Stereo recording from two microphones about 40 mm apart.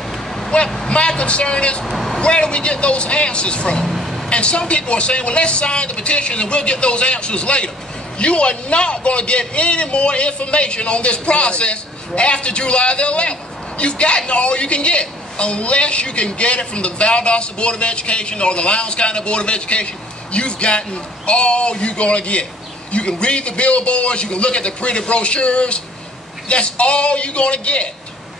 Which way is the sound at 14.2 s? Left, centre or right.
Left.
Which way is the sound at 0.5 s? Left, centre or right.
Left.